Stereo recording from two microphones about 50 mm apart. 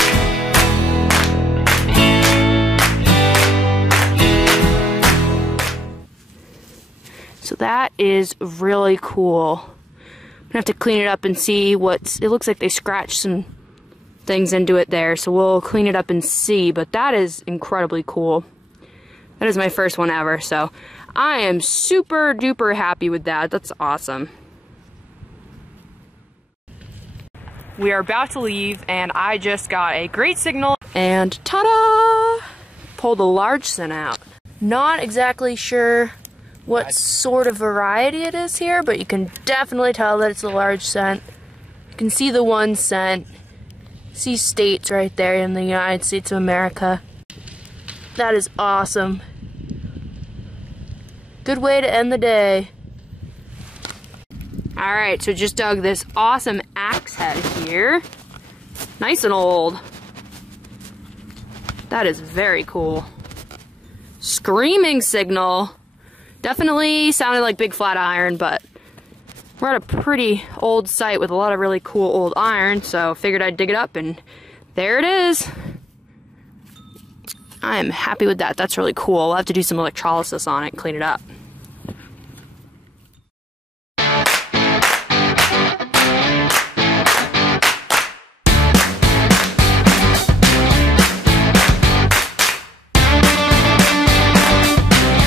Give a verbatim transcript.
So that is really cool. I'm gonna have to clean it up and see what's, it looks like they scratched some things into it there, so we'll clean it up and see, but that is incredibly cool. That is my first one ever, so I am super duper happy with that. That's awesome. We are about to leave, and I just got a great signal, and ta-da! Pulled a large cent out. Not exactly sure what sort of variety it is here, but you can definitely tell that it's a large cent. You can see the one cent. See states right there in the United States of America. That is awesome. Good way to end the day. Alright, so just dug this awesome axe head here. Nice and old. That is very cool. Screaming signal. Definitely sounded like big flat iron, but we're at a pretty old site with a lot of really cool old iron, so figured I'd dig it up, and there it is. I am happy with that. That's really cool. We'll have to do some electrolysis on it and clean it up.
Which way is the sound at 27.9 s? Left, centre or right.
Centre.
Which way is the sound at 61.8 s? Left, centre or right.
Centre.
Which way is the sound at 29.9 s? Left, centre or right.
Right.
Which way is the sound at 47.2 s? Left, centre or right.
Right.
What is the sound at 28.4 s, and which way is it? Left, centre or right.
Speech, right.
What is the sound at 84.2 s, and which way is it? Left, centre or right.
Music, centre.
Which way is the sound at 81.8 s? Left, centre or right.
Left.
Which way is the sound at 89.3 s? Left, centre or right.
Centre.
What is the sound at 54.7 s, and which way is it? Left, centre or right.
Speech, centre.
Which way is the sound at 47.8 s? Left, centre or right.
Centre.